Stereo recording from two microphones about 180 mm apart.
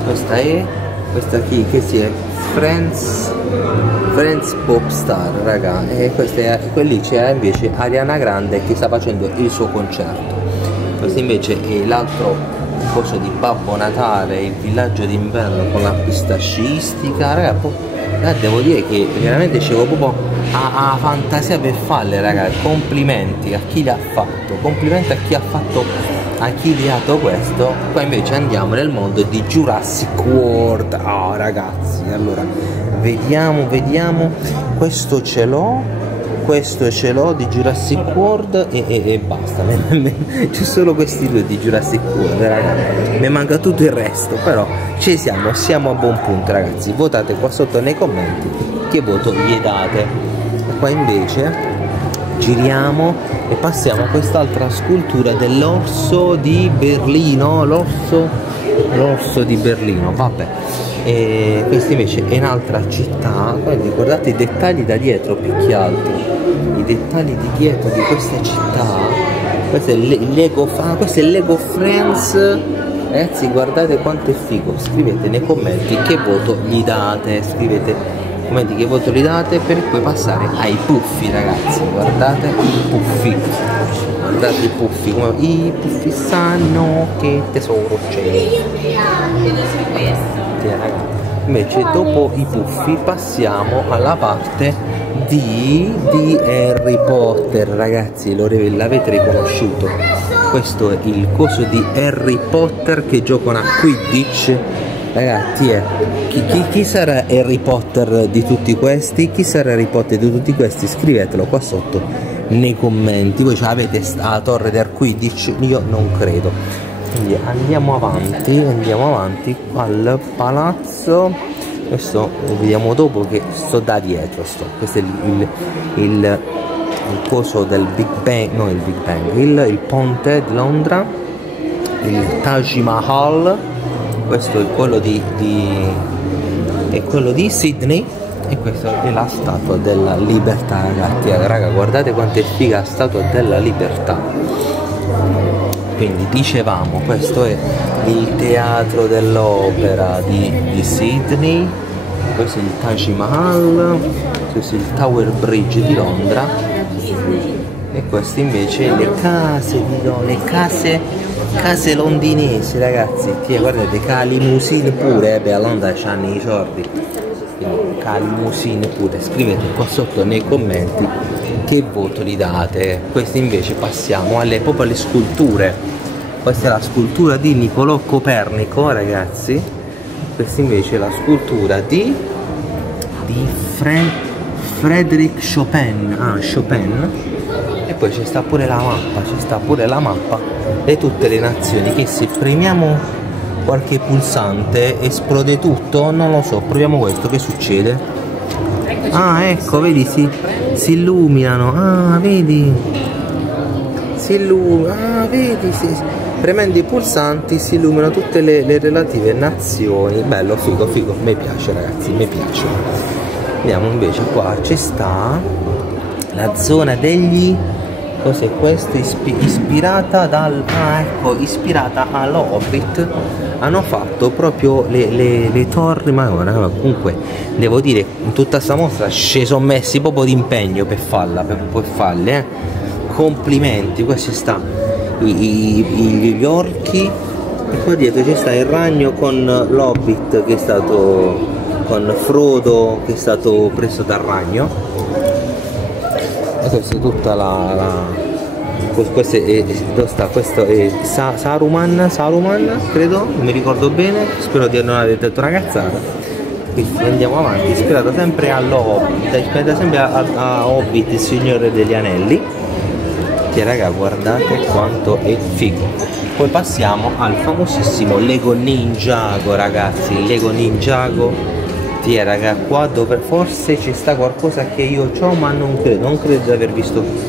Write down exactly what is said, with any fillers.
Questa è questa qui che si è Friends Friends Popstar, raga, e questa è, quelli c'è invece Ariana Grande che sta facendo il suo concerto. Questo invece è l'altro coso di Babbo Natale, il villaggio d'inverno con la pista sciistica, raga. Eh, devo dire che veramente c'avevo proprio a, a fantasia per farle, raga. Complimenti a chi le ha fatto, complimenti a chi ha fatto, a chi ideato questo. Qua invece andiamo nel mondo di Jurassic World. Oh ragazzi, allora vediamo, vediamo, questo ce l'ho, questo ce l'ho di Jurassic World e, e, e basta. C'è solo questi due di Jurassic World, ragazzi, mi manca tutto il resto, però ci siamo, siamo a buon punto, ragazzi. Votate qua sotto nei commenti che voto vi date. E qua invece giriamo e passiamo a quest'altra scultura dell'orso di Berlino, l'orso l'orso di Berlino, vabbè. E questa invece è un'altra città, quindi guardate i dettagli da dietro più che altro, i dettagli di dietro di questa città. Questo è il Lego, ah, questo è il Lego Friends, ragazzi, guardate quanto è figo. Scrivete nei commenti che voto gli date, scrivete nei commenti che voto gli date per poi passare ai puffi, ragazzi. Guardate i puffi, guardate i puffi, come i puffi sanno che tesoro c'è. Invece dopo i puffi passiamo alla parte di, di Harry Potter, ragazzi. L'avete riconosciuto, questo è il coso di Harry Potter che giocano a Quidditch, ragazzi. È chi, chi, chi sarà Harry Potter di tutti questi? Chi sarà Harry Potter di tutti questi? Scrivetelo qua sotto nei commenti. Voi ce l'avete sta torre del Quidditch? Io non credo. Quindi andiamo avanti, andiamo avanti al palazzo. Questo lo vediamo dopo, che sto da dietro, sto. Questo è il, il, il, il coso del Big Bang, no il Big Bang, il, il ponte di Londra, il Taj Mahal. Questo è quello di, di, è quello di Sydney. E questa è la statua della libertà, ragazzi. Raga, guardate quanto è figa la statua della libertà. Quindi dicevamo, questo è il teatro dell'opera di, di Sydney, questo è il Taj Mahal, questo è il Tower Bridge di Londra, e queste invece le case di le case, case londinesi, ragazzi. Tie, guardate, che la limousine pure, eh, beh, a Londra c'hanno i soldi, quindi che la limousine pure. Scrivete qua sotto nei commenti che voto li date. Questi invece passiamo alle, proprio alle sculture. Questa è la scultura di Niccolò Copernico, ragazzi. Questa invece è la scultura di, di Fre, Frédéric Chopin. Ah, Chopin. E poi c'è sta pure la mappa, c'è sta pure la mappa e tutte le nazioni, che se premiamo qualche pulsante esplode tutto, non lo so. Proviamo questo, che succede? Ah, ecco, vedi, si, si illuminano. Ah, vedi, si illuminano. Ah, vedi, si... premendo i pulsanti si illuminano tutte le, le relative nazioni. Bello, figo, figo, mi piace, ragazzi, mi piace. Andiamo invece qua, ci sta la zona degli, cos'è questo? Ispi, ispirata dal, ah ecco, ispirata all'Hobbit. Hanno fatto proprio le, le, le torri, ma comunque devo dire, in tutta sta mostra ci sono messi proprio d'impegno per farla, per, per farle, eh. Complimenti. Qua ci sta I, i, gli orchi e qua dietro ci sta il ragno con l'Hobbit che è stato, con Frodo che è stato preso dal ragno. E questa è tutta la, la questo è, dove sta? Questo è Sa, Saruman, Saruman credo, non mi ricordo bene, spero di non aver detto una cazzata. Quindi andiamo avanti, ispirata sempre all'Hobbit, ispirata sempre a, a Hobbit, il Signore degli Anelli. Che raga, guardate quanto è figo. Poi passiamo al famosissimo Lego Ninjago, ragazzi. Lego Ninjago. Tie, raga, qua dove forse ci sta qualcosa che io ho, ma non credo, non credo di aver visto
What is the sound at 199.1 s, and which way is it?
A man's voice, 15° right (ahead or behind).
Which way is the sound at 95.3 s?
15° right (ahead or behind).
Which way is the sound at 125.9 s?
15° left (ahead or behind).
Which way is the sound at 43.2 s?
15° right (ahead or behind).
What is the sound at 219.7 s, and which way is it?
Speech, 15° right (ahead or behind).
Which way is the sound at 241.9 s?
10° left (ahead or behind).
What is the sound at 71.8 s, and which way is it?
Music, 20° right (ahead or behind).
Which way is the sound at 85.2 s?
Centre (ahead or behind).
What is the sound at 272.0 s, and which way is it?
Speech, 5° left (ahead or behind).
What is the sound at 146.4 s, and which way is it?
Speech, centre (ahead or behind).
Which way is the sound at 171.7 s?
20° left (ahead or behind).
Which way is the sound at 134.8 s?
5° left (ahead or behind).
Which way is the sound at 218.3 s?
30° left (ahead or behind).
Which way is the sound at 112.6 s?
20° left (ahead or behind).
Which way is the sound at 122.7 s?
5° left (ahead or behind).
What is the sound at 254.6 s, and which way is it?
Speech, 5° right (ahead or behind).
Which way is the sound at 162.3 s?
15° right (ahead or behind).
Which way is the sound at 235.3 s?
75° left (ahead or behind).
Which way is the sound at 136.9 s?
5° right (ahead or behind).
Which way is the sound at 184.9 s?
5° left (ahead or behind).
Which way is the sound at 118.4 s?
15° left (ahead or behind).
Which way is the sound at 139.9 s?
20° left (ahead or behind).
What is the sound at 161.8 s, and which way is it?
Speech, centre (ahead or behind).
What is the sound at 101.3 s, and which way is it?
Speech, 10° left (ahead or behind).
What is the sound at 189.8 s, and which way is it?
A man's voice, 10° right (ahead or behind).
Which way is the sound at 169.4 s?
5° right (ahead or behind).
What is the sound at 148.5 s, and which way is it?
Speech, 10° right (ahead or behind).